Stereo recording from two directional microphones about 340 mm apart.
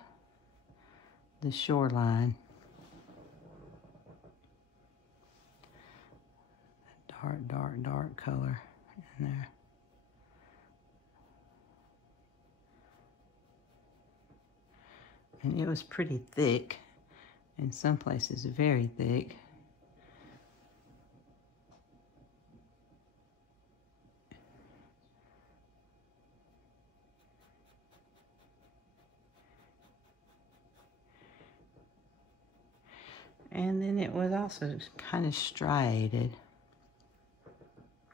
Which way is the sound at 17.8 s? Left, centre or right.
Left.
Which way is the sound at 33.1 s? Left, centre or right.
Centre.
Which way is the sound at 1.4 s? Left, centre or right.
Centre.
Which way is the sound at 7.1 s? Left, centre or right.
Centre.